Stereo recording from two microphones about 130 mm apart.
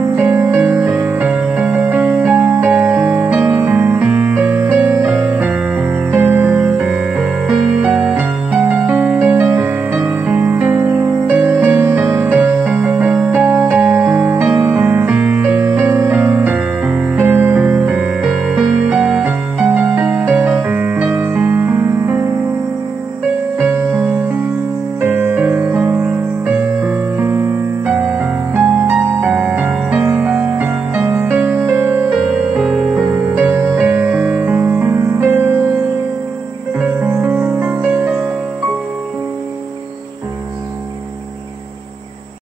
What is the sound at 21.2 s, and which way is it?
Music, 15° right (ahead or behind).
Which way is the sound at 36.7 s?
10° right (ahead or behind).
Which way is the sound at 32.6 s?
5° right (ahead or behind).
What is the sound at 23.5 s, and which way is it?
Music, 15° right (ahead or behind).